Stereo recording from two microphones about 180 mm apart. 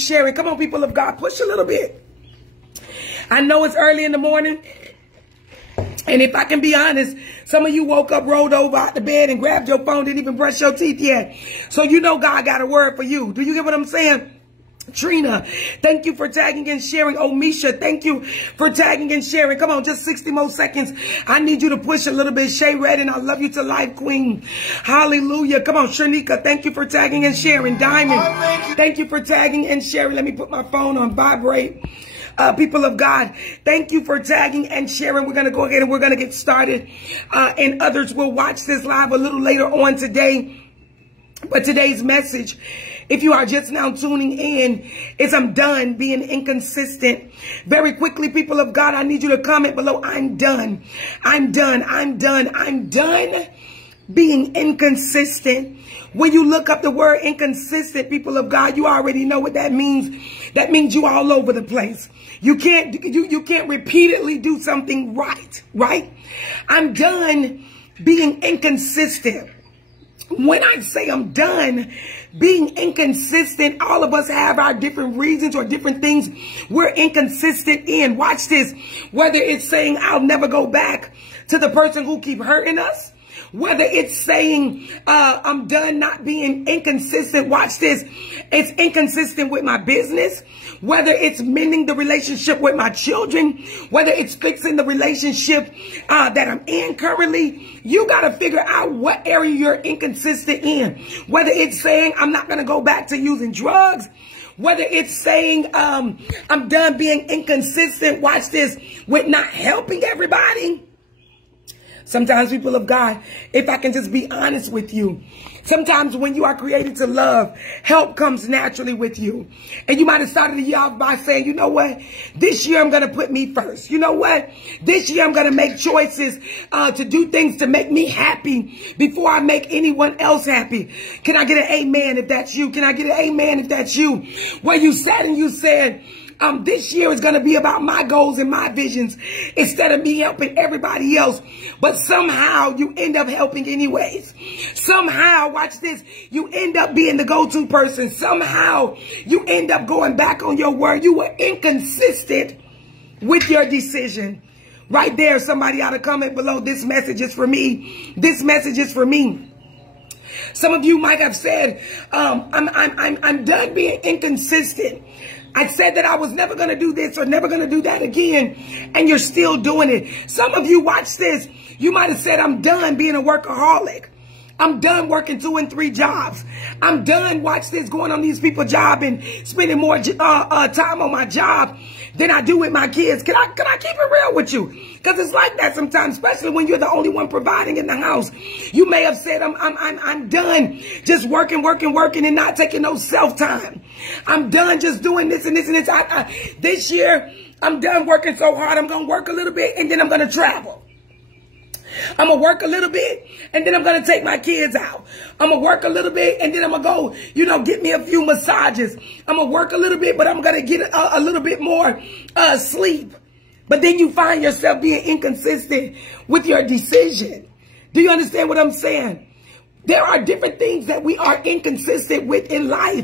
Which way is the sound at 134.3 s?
30° right (ahead or behind).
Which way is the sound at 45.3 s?
20° right (ahead or behind).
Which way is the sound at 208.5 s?
20° right (ahead or behind).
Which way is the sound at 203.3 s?
20° right (ahead or behind).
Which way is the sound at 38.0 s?
15° right (ahead or behind).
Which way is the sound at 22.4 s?
15° right (ahead or behind).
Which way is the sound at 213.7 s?
20° right (ahead or behind).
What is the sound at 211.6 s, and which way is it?
Speech, 45° right (ahead or behind).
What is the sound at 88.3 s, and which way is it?
Speech, 25° right (ahead or behind).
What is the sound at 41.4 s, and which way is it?
A man's voice, 15° right (ahead or behind).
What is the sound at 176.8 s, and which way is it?
A man's voice, 25° right (ahead or behind).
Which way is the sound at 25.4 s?
15° right (ahead or behind).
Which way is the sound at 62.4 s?
20° right (ahead or behind).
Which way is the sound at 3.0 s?
90° right.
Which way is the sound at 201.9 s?
20° right (ahead or behind).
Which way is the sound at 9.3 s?
30° right (ahead or behind).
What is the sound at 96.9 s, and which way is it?
A man's voice, 15° right (ahead or behind).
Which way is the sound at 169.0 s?
15° right (ahead or behind).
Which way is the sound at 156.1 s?
20° right (ahead or behind).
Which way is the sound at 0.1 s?
20° right (ahead or behind).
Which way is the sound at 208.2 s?
40° right (ahead or behind).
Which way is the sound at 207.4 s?
15° right (ahead or behind).